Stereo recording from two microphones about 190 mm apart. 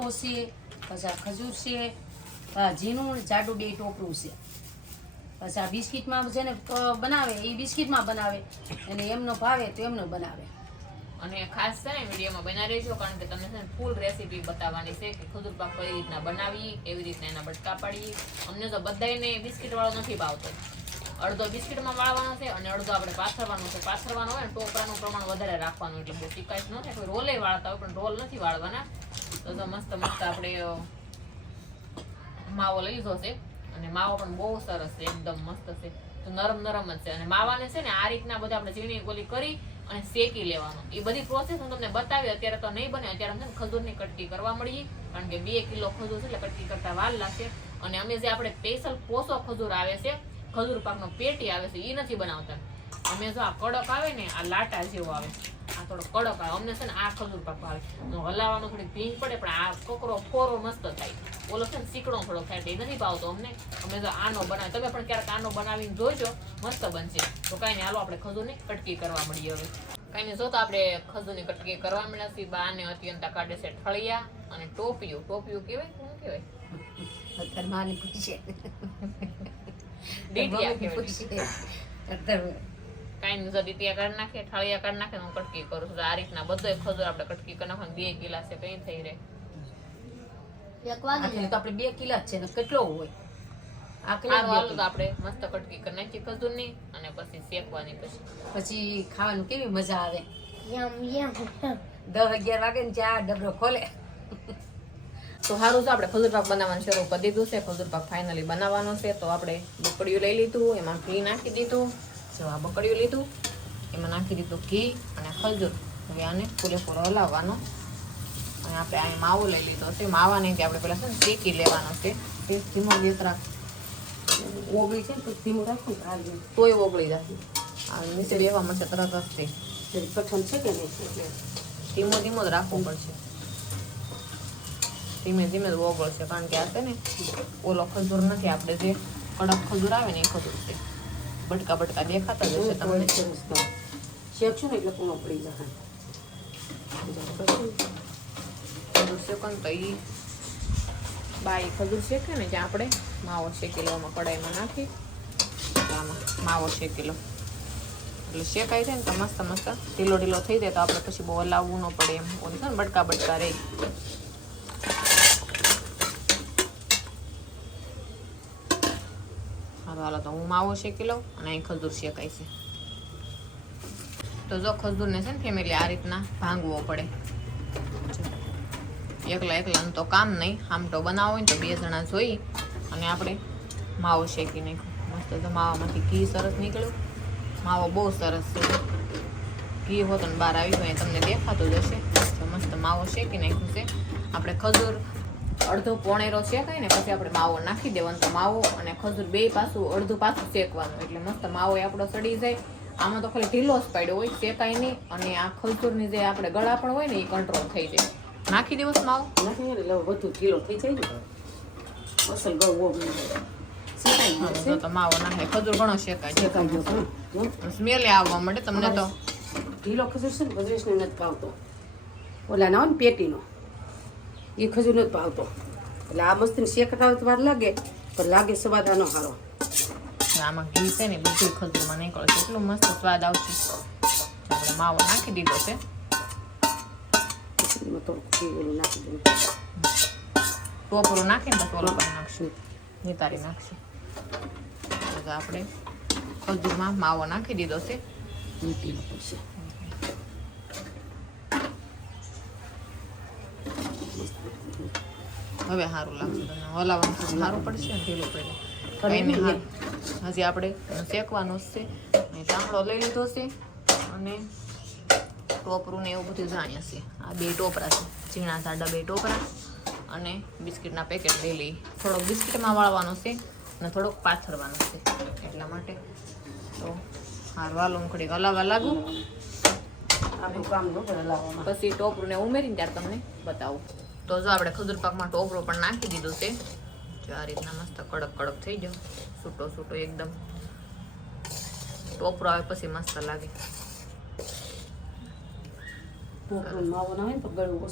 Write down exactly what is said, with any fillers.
છે, પછી આ ખજૂર છે, આ ઝીણું જાડું બે ટોપરું છે. પછી આ બિસ્કિટમાં જેને બનાવે એ બિસ્કિટમાં બનાવે અને એમનો ભાવે તો એમનો બનાવે. અને ખાસ છે ને વિડીયોમાં બના રહેજો, કારણ કે તમને છે ને ફૂલ રેસીપી બતાવવાની છે કે ખજૂર પાક કઈ રીતના બનાવી, કેવી રીતના એના બટકા પાડીએ. અમને તો બધાને બિસ્કિટ વાળો નથી ભાવતો, અડધો બિસ્કિટમાં વાળવાનો છે અને અડધો આપણે પાથરવાનો છે. પાથરવાનો હોય ને ટોપરાનું પ્રમાણ વધારે રાખવાનું, એટલે બહુ ચીકાશ ન થાય. કોઈ રોલે વાળતા હોય પણ રોલ નથી વાળવાના. તો તો મસ્ત મસ્ત આપણે માવો લઈ લીધો છે અને માવો પણ બહુ સરસ છે, એકદમ મસ્ત છે, તો નરમ નરમ જ છે. અને માવાને છે ને આ રીતના બધા આપણે ઝીણી ગોલી કરી અને શેકી લેવાનો. એ બધી પ્રોસેસ હું તમને બતાવી. અત્યારે તો નહીં બને, અત્યારે અમને ખજૂરની કટકી કરવા મળી, કારણ કે બે કિલો ખજૂર છે એટલે કટકી કરતા વાર લાગશે. અને અમે જે આપણે સ્પેશિયલ પોસો ખજૂર આવે છે, ખજૂર પાકનો પેટી આવે છે, એ નથી બનાવતા. અમે જો આ કડક આવે ને, આ લાટા જેવો આવે, આ થોડો કડક આવે, અમને છે ને આ ખજૂર પાક આવે. હલાવવાનો થોડી ભીંગ પડે, પણ આ કોકરો ફોરો મસ્ત થાય. ઓલો છે ને ચીકણો થોડો થાય, એ નથી ભાવતો અમને. અમે જો આનો બનાવી, તમે પણ ક્યારેક આનો બનાવીને જોઈજો, મસ્ત બનશે. તો કઈ નહીં, હાલો આપણે ખજૂરની કટકી કરવા મળીએ. હવે કઈ નહીં, જો તો આપણે ખજૂરની કટકી કરવા મળ્યા છીએ. બા ને અત્યંતા કાઢે છે ઠળિયા અને ટોપિયું. ટોપિયું કહેવાય, શું કહેવાય? કટકી કરું છું આ રીતના. બધો ખજૂર આપણે કટકી કરી નાખવાનું. બે કિલા છે, કઈ થઈ રહે આપણે બે કિલા છે, કેટલો હોય આપણે મસ્ત કટકી કરી નાખી ખજૂરની અને પછી શેકવાની. પછી પછી ખાવાનું કેવી મજા આવે. દસ અગિયાર વાગે ને ચા ડબરો ખોલે તો સારું છે. આપણે ખજૂર પાક બનાવવાનું શરૂ કરી દીધું છે. ખજૂર પાક ફાઇનલી બનાવવાનો છે. તો આપણે બકડીયું લઈ લીધું, એમાં ઘી નાખી દીધું. જો આ બકડીયું લીધું, એમાં નાખી દીધું ઘી અને ખજૂર. હવે આને પૂરેપૂરો હલાવવાનો. અને આપણે અહીં માવો લઈ લીધો છે. માવાને આપણે પેલા છે ને શેકી લેવાનો છે. ધીમો ગેસ રાખ, ઓગળી છે ને તો ધીમું રાખવું, તોય ઓગળી જાય. આ નીચે રહેવા મળશે તરત જ. કઠણ છે કે નહીં, એટલે ધીમો ધીમો જ રાખવું પડશે. ધીમે ધીમે જ ઓગળશે, કારણ કે આ છે ને ઓલો ખજૂર નથી, આપણે જે કડક ખજૂર આવે ને એ ખજૂર છે. બટકા બટકા દેખાતા જ હશે તમને. શેકશું ને એટલે પૂરો પડી જશે. શેકન તો એ બાઈ ખજૂર શેકે ને જ્યાં આપણે માવો શેકી લો, આમાં કડાઈમાં નાખી આમાં માવો શેકી લો એટલે શેકાઈ જાય ને તો મસ્ત મસ્ત ઢીલો ઢીલો થઈ જાય. તો આપણે પછી બહુ હલાવવું ન પડે એમ. ઓલી છે ને બટકા બટકા રહી. હાલો તો હું માવો શેકી લઉં અને અહીં ખજૂર શેકાય છે. તો જો ખજૂરને છે ને ફેમિલી આ રીતના ભાંગવો પડે. એકલા એકલાનું તો કામ નહીં, આમટો બનાવો હોય ને તો બે જણા જોઈ અને આપણે માવો શેકી નાખ્યો મસ્ત. તો માવામાંથી ઘી સરસ નીકળ્યું. માવો બહુ સરસ છે. ઘી હોતો ને બહાર આવી ગયો, તમને દેખાતું જ હશે. તો મસ્ત માવો શેકી નાખ્યું છે. આપણે ખજૂર અડધો પોણેરો શેકાય ને પછી આપણે માવો નાખી દેવાનો. તો માવો અને ખજૂર બે પાછું અડધું પાછું શેકવાનું, એટલે મસ્ત માવો આપણો સડી જાય. આમાં તો ખાલી ઢીલો જ પાડ્યો હોય, શેકાય નહીં. અને આ ખજૂરની જે આપણે ગળા પણ હોય ને એ કંટ્રોલ થઈ જાય. નાખી દેવો માવો, નાખી એટલે વધુ ઢીલો થઈ જાય. અસલ ગળવો શેકાય તો માવો નાખે. ખજૂર ઘણો શેકાય છે, સ્મેલ આવવા માંડે તમને. તો ઢીલો ખજૂર છે ને ભદ્રેશને નથી ભાવતો. ઓલા ના હોય ને પેટીનો એ ખજૂર નથી ભાવતો. એટલે આ મસ્તીને શેકતા વાર લાગે પણ લાગે સ્વાદ આનો સારો. આમાં ઘી છે ને બધું ખજૂરમાં નીકળશે, એટલો મસ્ત સ્વાદ આવશે. આપણે માવો નાખી દીધો છે. ટોપરું નાખીને પછી ઓલો કરી નાખશું, નિતારી નાખશું. આપણે ખજૂરમાં માવો નાખી દીધો છે. હવે સારું લાગશે તમને. હલાવવાનું સારું પડશે ને ઢીલું પડે કઈ નહીં. હજી આપણે શેકવાનું છે. ચામડો લઈ લીધો છે અને ટોપરું ને એવું બધું જાણીએ છીએ. આ બે ટોપરા છે, ઝીણા જાડા બે ટોપરા. અને બિસ્કિટના પેકેટ લઈ લઈ. થોડોક બિસ્કિટમાં વાળવાનો છે અને થોડોક પાથરવાનો છે, એટલા માટે. તો હાર વાલો હું ઘડીક હલાવવા લાગુ. પછી ટોપરું ને ઉમેરીને ત્યારે તમને બતાવું. તો જો આપણે ખજૂર પાકમાં ટોપરું પણ નાખી દીધું છે. જો આ રીતના મસ્ત કડક કડક થઈ જાવ, છૂટો છૂટો એકદમ. ટોપરો આવે પછી મસ્ત લાગે. માવો ના હોય તો ગળવું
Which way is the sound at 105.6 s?
5° left (ahead or behind).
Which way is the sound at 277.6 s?
10° left (ahead or behind).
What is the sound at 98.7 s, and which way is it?
A woman's voice, 25° left (ahead or behind).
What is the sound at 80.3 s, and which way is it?
A woman's voice, centre (ahead or behind).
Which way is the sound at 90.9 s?
15° left (ahead or behind).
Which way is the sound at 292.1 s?
5° left (ahead or behind).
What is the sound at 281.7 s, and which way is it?
Speech, 5° left (ahead or behind).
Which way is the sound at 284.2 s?
5° left (ahead or behind).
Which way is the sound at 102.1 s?
15° left (ahead or behind).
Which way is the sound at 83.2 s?
Centre (ahead or behind).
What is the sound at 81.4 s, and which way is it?
A woman's voice, 15° left (ahead or behind).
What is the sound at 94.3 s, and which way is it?
Speech, centre (ahead or behind).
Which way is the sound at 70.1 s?
Centre (ahead or behind).